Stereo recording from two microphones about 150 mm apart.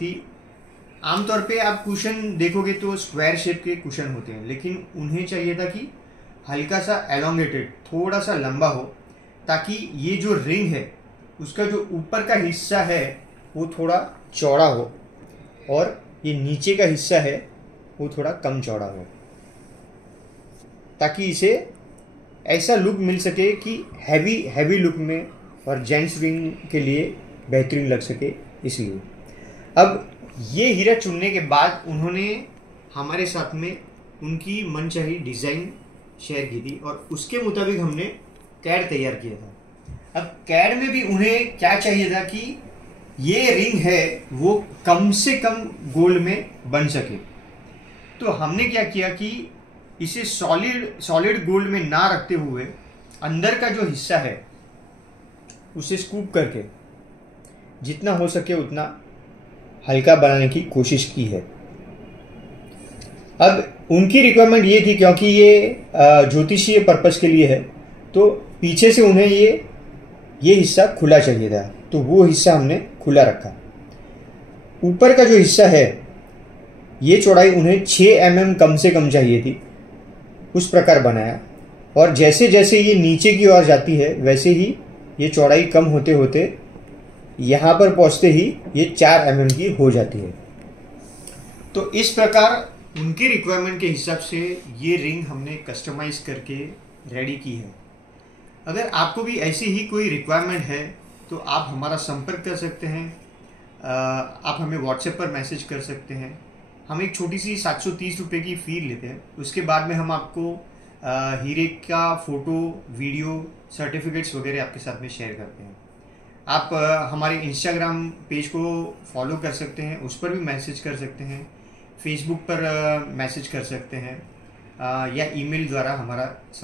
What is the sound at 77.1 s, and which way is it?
Speech, 25° left (ahead or behind).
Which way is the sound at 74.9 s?
35° left (ahead or behind).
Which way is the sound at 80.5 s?
20° left (ahead or behind).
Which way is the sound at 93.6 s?
5° left (ahead or behind).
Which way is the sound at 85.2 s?
20° left (ahead or behind).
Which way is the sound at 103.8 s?
10° left (ahead or behind).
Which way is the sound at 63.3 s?
30° left (ahead or behind).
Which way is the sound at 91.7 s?
45° left (ahead or behind).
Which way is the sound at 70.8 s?
25° left (ahead or behind).